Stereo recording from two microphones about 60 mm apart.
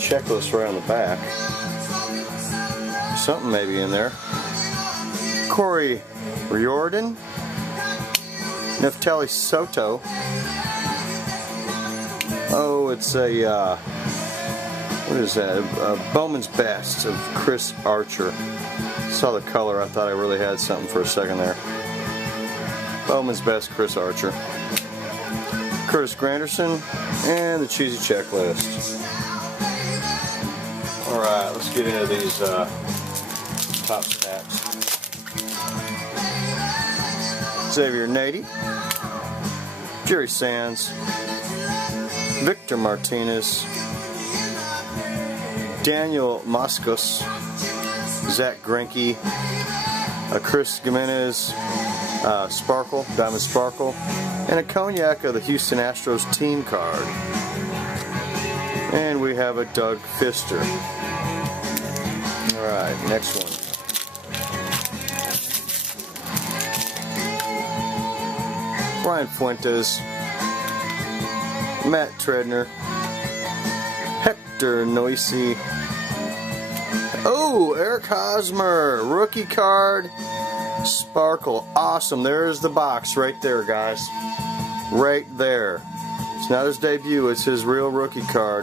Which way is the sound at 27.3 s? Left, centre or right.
Right.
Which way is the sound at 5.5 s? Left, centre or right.
Right.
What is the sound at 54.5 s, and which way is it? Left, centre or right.
Speech, right.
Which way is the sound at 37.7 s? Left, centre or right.
Right.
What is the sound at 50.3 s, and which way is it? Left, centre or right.
Speech, right.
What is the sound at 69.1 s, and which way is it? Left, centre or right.
Speech, right.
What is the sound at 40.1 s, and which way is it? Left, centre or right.
Speech, right.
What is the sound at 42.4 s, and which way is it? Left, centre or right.
Speech, right.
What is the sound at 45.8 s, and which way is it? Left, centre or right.
Speech, right.